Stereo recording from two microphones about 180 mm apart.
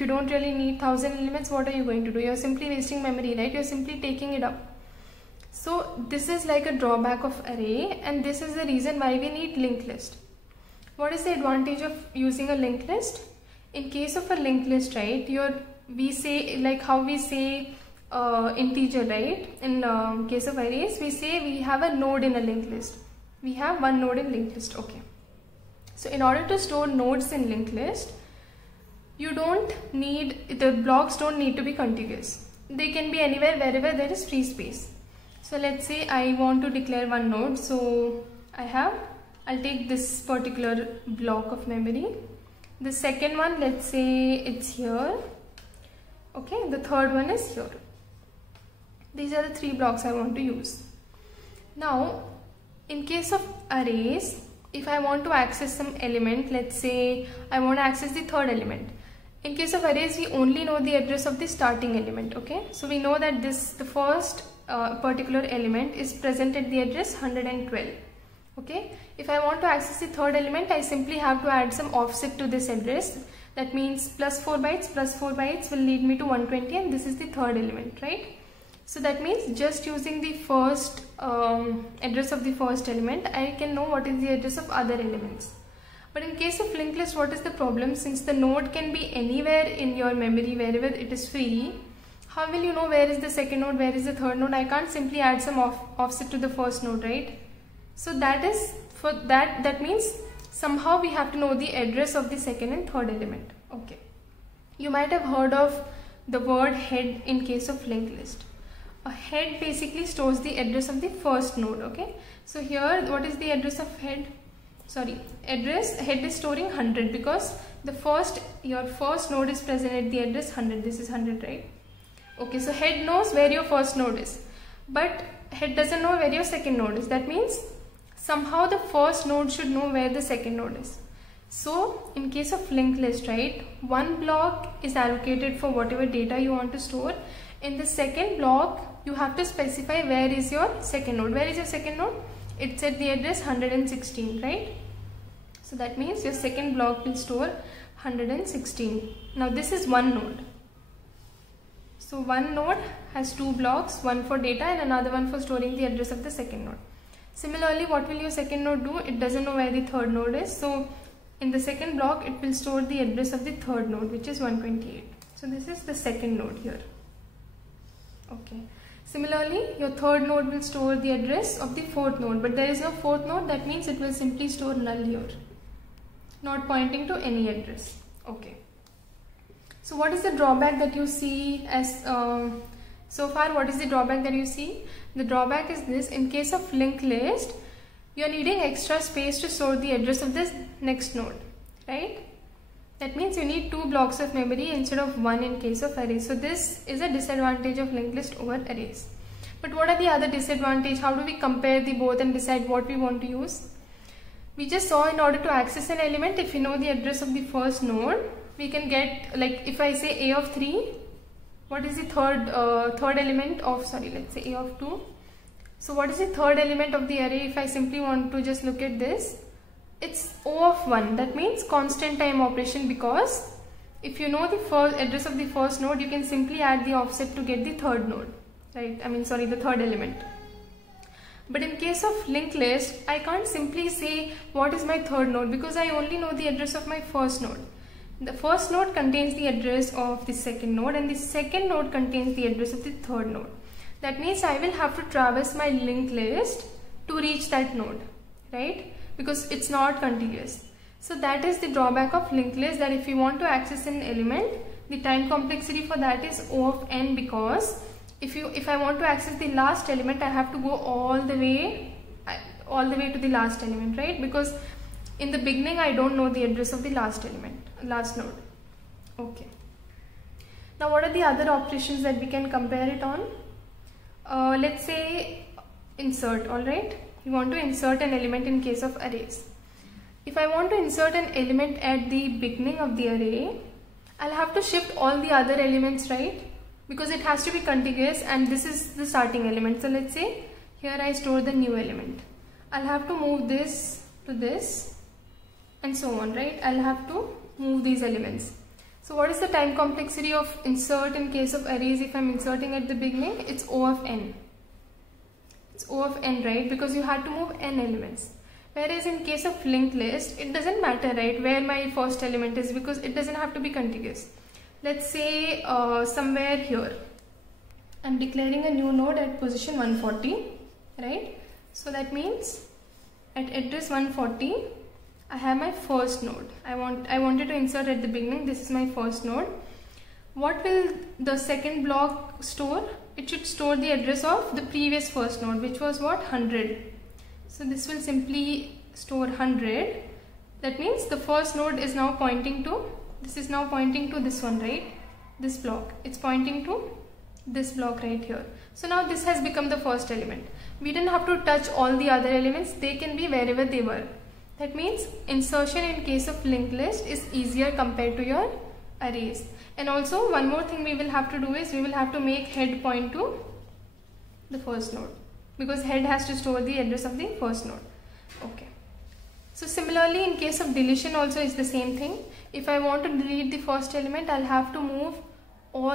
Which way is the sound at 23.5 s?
5° right (ahead or behind).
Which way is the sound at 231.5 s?
Centre (ahead or behind).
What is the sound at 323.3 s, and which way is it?
A woman's voice, centre (ahead or behind).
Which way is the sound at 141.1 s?
Centre (ahead or behind).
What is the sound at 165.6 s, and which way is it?
A woman's voice, 5° right (ahead or behind).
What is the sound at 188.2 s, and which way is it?
A woman's voice, centre (ahead or behind).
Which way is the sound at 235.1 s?
Centre (ahead or behind).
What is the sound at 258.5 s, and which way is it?
A woman's voice, 5° right (ahead or behind).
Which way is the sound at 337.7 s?
Centre (ahead or behind).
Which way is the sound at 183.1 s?
5° right (ahead or behind).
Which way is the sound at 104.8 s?
Centre (ahead or behind).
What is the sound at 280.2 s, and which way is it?
A woman's voice, 5° right (ahead or behind).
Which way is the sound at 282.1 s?
10° right (ahead or behind).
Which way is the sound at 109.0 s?
Centre (ahead or behind).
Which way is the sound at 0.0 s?
5° right (ahead or behind).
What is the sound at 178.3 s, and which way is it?
A woman's voice, 5° right (ahead or behind).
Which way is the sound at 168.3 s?
5° right (ahead or behind).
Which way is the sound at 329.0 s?
5° right (ahead or behind).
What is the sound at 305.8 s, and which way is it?
A woman's voice, 20° right (ahead or behind).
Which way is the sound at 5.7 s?
5° right (ahead or behind).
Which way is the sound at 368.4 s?
15° left (ahead or behind).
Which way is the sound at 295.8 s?
20° right (ahead or behind).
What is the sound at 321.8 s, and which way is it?
A woman's voice, centre (ahead or behind).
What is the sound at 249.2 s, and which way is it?
A woman's voice, centre (ahead or behind).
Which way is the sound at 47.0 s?
10° right (ahead or behind).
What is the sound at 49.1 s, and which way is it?
A woman's voice, 5° right (ahead or behind).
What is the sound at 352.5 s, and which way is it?
A woman's voice, 5° right (ahead or behind).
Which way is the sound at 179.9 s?
15° right (ahead or behind).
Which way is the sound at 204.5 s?
Centre (ahead or behind).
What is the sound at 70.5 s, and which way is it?
A woman's voice, centre (ahead or behind).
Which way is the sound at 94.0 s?
Centre (ahead or behind).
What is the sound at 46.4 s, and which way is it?
A woman's voice, 10° right (ahead or behind).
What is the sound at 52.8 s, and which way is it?
A woman's voice, centre (ahead or behind).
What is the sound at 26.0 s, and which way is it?
A woman's voice, centre (ahead or behind).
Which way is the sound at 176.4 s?
25° right (ahead or behind).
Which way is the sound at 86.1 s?
Centre (ahead or behind).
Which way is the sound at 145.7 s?
5° left (ahead or behind).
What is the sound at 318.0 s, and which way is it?
A woman's voice, 30° right (ahead or behind).